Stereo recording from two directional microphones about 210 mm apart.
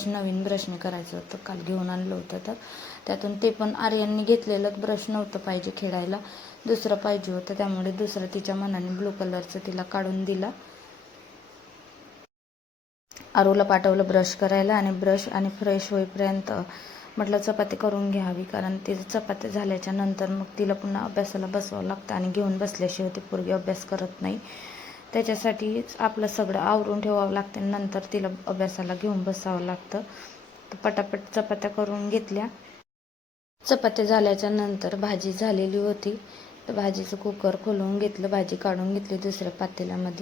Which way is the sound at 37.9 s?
10° left (ahead or behind).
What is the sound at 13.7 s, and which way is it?
A woman's voice, 5° left (ahead or behind).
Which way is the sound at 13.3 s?
15° left (ahead or behind).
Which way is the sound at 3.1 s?
15° left (ahead or behind).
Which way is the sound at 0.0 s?
15° left (ahead or behind).